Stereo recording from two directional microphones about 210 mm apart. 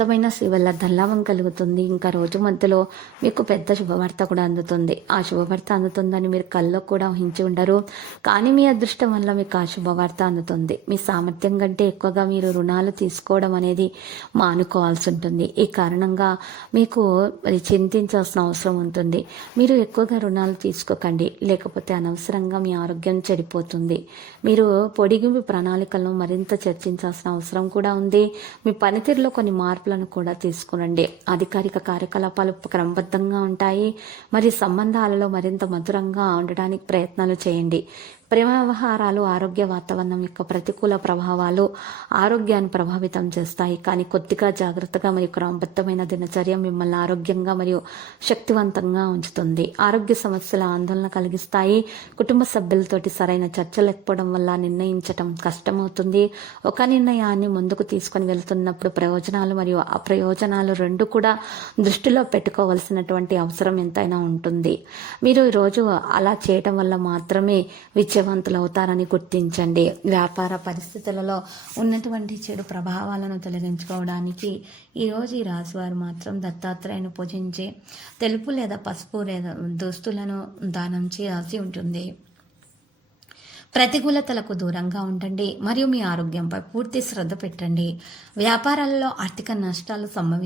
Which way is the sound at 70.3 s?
5° left (ahead or behind).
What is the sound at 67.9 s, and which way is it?
A woman's voice, 45° right (ahead or behind).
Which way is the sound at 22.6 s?
45° right (ahead or behind).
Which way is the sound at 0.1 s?
45° right (ahead or behind).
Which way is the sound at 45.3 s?
45° right (ahead or behind).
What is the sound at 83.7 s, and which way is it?
A woman's voice, centre (ahead or behind).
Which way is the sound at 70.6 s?
15° right (ahead or behind).